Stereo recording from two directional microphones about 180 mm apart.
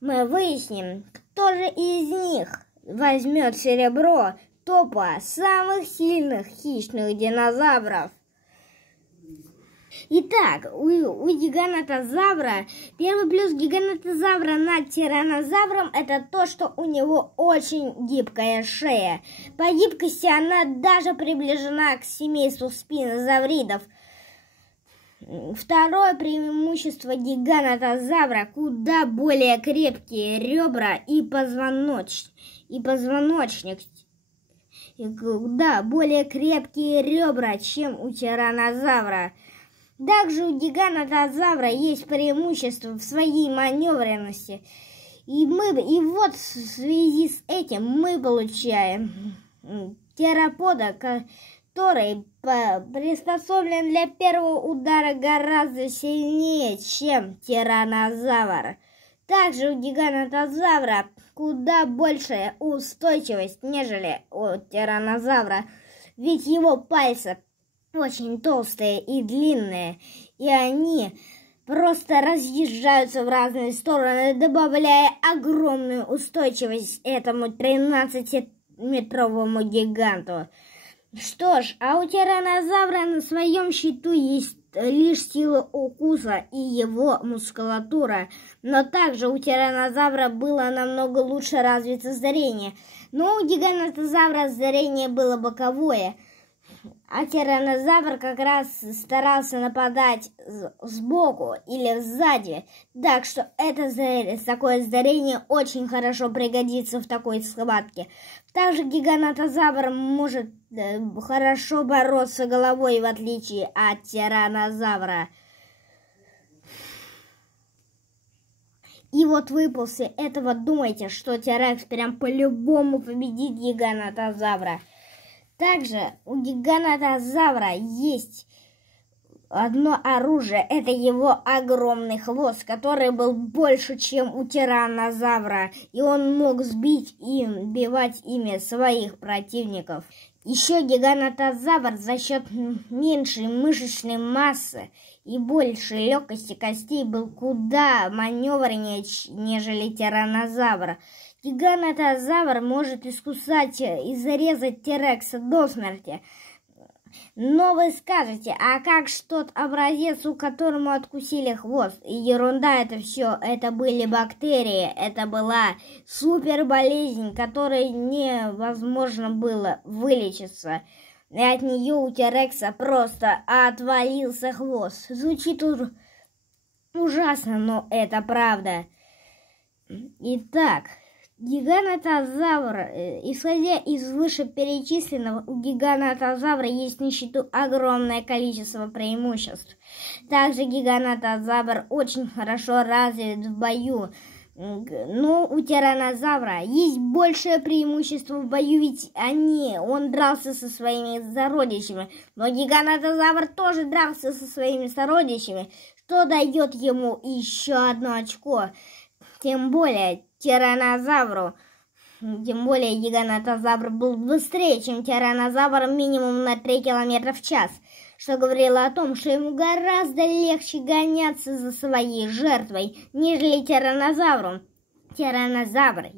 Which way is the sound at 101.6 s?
15° right (ahead or behind).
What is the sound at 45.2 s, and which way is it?
A child's voice, 15° right (ahead or behind).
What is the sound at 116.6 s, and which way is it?
Snort, 20° right (ahead or behind).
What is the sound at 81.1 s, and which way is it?
A woman's voice, centre (ahead or behind).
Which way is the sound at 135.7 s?
15° right (ahead or behind).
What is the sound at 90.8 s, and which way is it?
A woman's voice, 20° right (ahead or behind).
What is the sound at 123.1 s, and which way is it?
A woman's voice, 10° right (ahead or behind).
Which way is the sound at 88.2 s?
10° right (ahead or behind).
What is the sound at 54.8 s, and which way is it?
A child's voice, 10° right (ahead or behind).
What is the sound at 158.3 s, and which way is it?
A woman's voice, 10° right (ahead or behind).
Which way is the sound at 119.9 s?
15° right (ahead or behind).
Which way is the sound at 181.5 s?
5° right (ahead or behind).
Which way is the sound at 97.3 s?
15° right (ahead or behind).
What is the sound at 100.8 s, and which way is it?
A child's voice, 35° right (ahead or behind).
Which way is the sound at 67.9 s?
15° right (ahead or behind).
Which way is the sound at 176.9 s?
15° right (ahead or behind).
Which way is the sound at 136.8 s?
10° right (ahead or behind).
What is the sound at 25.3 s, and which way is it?
A woman's voice, 20° right (ahead or behind).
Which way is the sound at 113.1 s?
15° right (ahead or behind).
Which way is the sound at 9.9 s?
20° right (ahead or behind).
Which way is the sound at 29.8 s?
5° right (ahead or behind).